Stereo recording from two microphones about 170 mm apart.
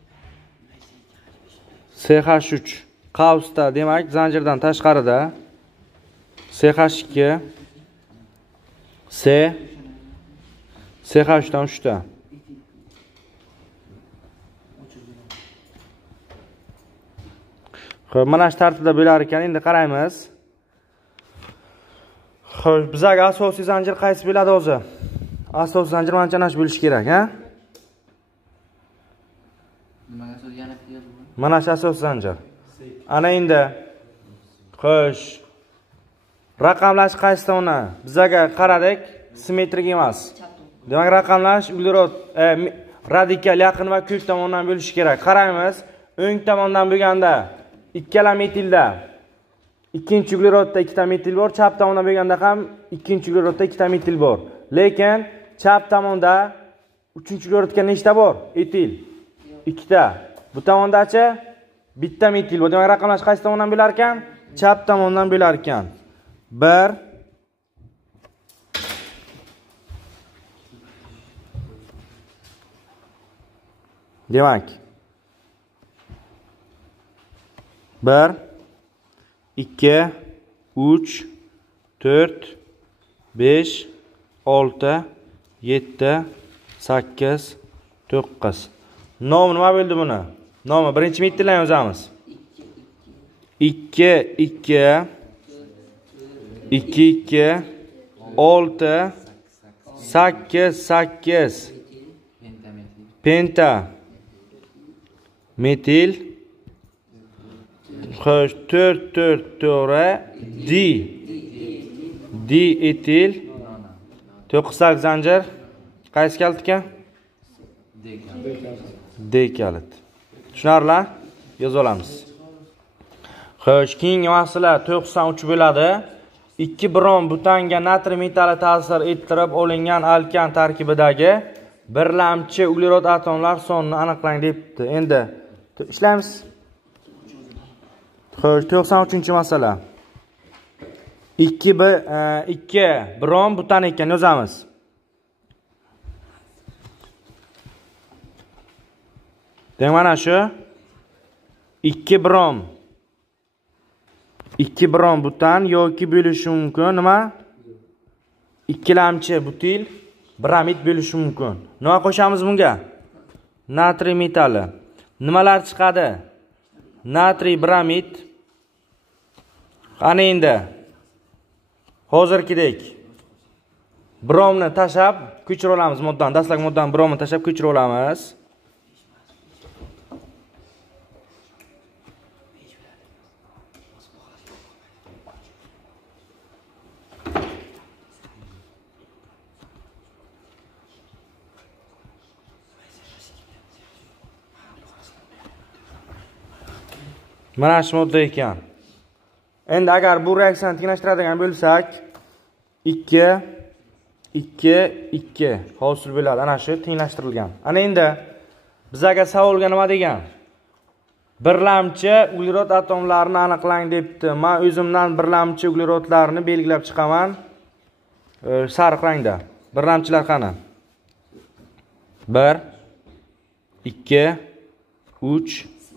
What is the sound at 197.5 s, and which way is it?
A man's voice, centre (ahead or behind).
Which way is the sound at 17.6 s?
5° left (ahead or behind).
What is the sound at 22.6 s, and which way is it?
A man's voice, 10° left (ahead or behind).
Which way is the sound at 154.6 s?
15° left (ahead or behind).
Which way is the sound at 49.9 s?
10° left (ahead or behind).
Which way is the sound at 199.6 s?
15° left (ahead or behind).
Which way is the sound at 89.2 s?
15° left (ahead or behind).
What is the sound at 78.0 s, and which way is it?
A man's voice, 15° left (ahead or behind).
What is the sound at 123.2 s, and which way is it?
A man's voice, centre (ahead or behind).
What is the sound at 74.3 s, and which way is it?
A man's voice, 20° left (ahead or behind).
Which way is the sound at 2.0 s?
10° right (ahead or behind).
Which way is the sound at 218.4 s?
Centre (ahead or behind).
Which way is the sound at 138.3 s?
20° left (ahead or behind).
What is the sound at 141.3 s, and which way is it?
A man's voice, 25° left (ahead or behind).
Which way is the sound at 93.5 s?
5° left (ahead or behind).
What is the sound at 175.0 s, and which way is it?
A man's voice, 15° left (ahead or behind).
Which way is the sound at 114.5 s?
5° left (ahead or behind).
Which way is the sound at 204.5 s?
10° left (ahead or behind).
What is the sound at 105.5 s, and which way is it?
A man's voice, centre (ahead or behind).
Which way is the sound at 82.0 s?
5° left (ahead or behind).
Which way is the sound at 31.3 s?
15° left (ahead or behind).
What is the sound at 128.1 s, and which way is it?
A man's voice, 10° left (ahead or behind).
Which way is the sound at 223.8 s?
Centre (ahead or behind).